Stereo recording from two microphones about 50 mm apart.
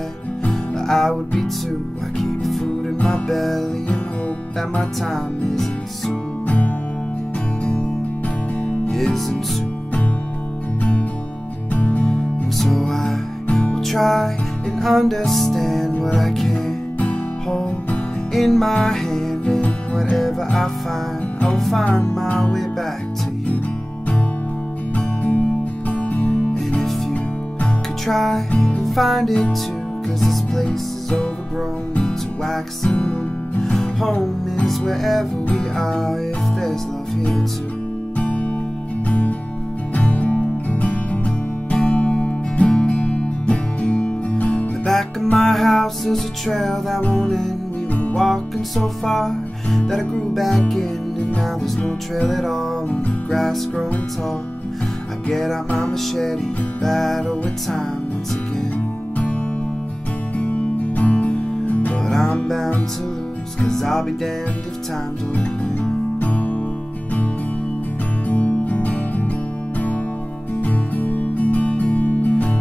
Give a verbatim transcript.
I would be too. I keep food in my belly and hope that my time isn't soon. Isn't soon. And so I will try and understand what I can hold in my hand, and whatever I find, I'll find my way back to you. And if you could try and find it too, 'cause this place is overgrown into wax and moon. Home is wherever we are, if there's love here too. In the back of my house there's a trail that won't end. We were walking so far that I grew back in, and now there's no trail at all, and the grass growing tall. I get out my machete and battle with time once again. I'm bound to lose, 'cause I'll be damned if time don't win.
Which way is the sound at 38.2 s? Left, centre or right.
Left.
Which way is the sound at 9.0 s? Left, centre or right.
Centre.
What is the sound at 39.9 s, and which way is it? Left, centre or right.
Music, left.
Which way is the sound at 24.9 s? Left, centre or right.
Left.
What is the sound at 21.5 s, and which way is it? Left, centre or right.
Music, centre.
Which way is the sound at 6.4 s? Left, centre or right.
Left.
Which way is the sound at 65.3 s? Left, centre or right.
Left.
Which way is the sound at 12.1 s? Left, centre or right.
Centre.